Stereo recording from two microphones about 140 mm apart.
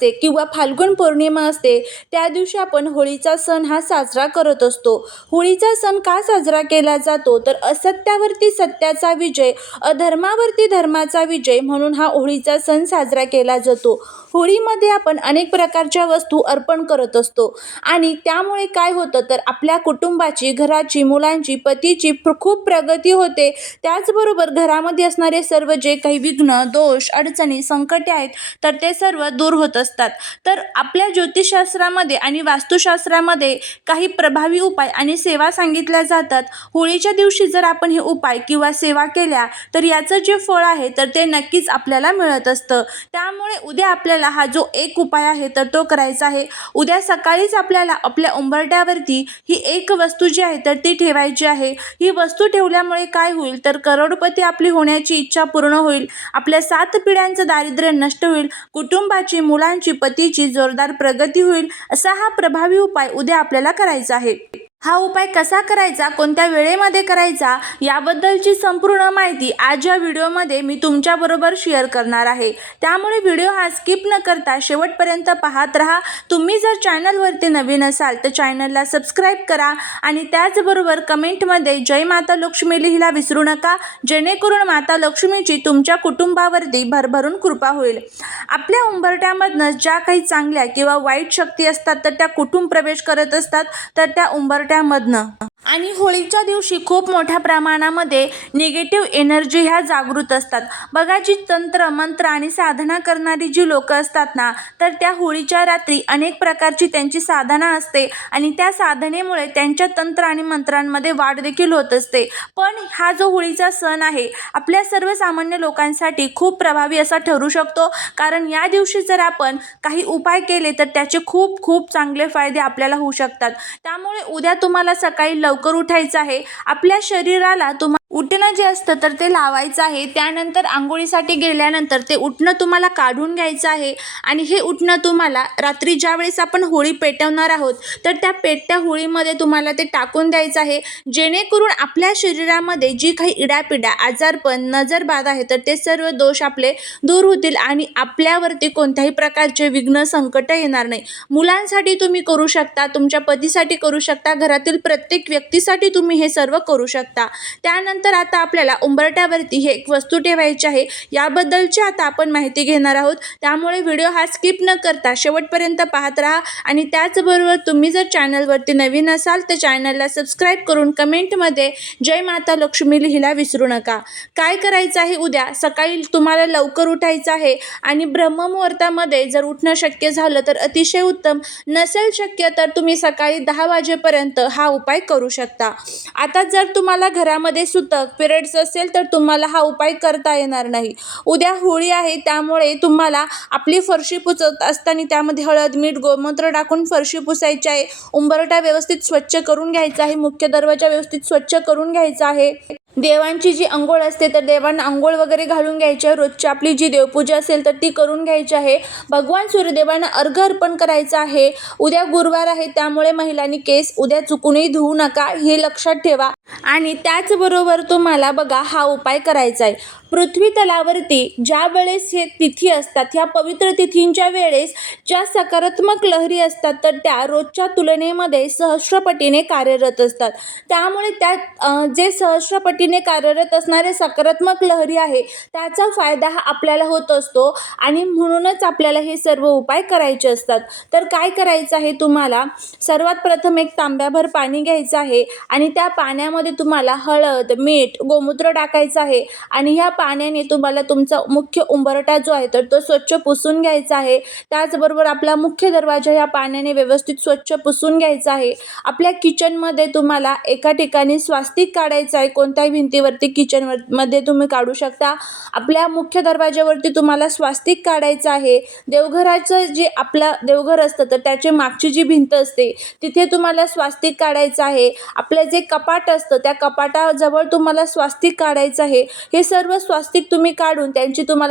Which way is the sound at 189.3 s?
Centre (ahead or behind).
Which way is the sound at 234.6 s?
15° left (ahead or behind).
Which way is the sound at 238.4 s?
10° left (ahead or behind).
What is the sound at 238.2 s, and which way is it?
A woman's voice, 30° left (ahead or behind).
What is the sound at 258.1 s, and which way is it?
A woman's voice, 10° left (ahead or behind).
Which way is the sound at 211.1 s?
5° left (ahead or behind).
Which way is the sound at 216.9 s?
5° right (ahead or behind).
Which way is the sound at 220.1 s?
10° left (ahead or behind).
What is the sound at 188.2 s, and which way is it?
A woman's voice, 5° left (ahead or behind).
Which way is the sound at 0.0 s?
5° left (ahead or behind).